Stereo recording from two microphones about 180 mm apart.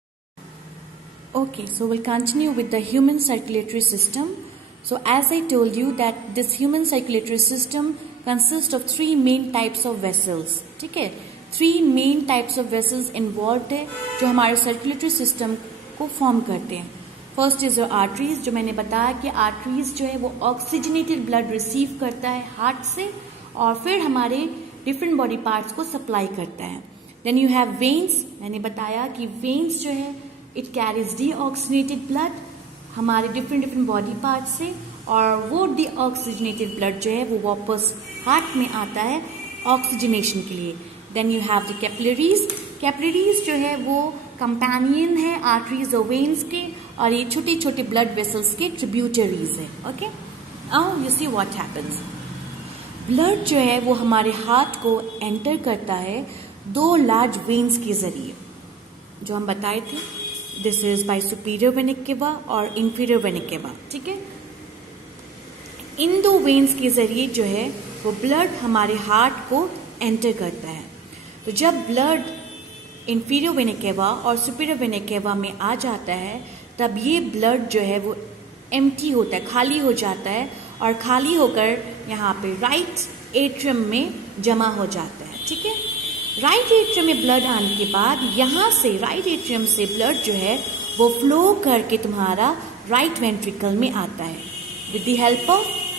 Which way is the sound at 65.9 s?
35° right (ahead or behind).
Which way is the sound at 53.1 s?
30° right (ahead or behind).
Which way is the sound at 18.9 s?
55° right (ahead or behind).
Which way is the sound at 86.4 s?
35° right (ahead or behind).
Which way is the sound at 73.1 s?
40° right (ahead or behind).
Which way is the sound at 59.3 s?
35° right (ahead or behind).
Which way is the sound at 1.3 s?
30° right (ahead or behind).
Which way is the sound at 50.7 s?
35° right (ahead or behind).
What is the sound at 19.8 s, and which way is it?
A woman's voice, 35° right (ahead or behind).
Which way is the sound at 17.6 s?
35° right (ahead or behind).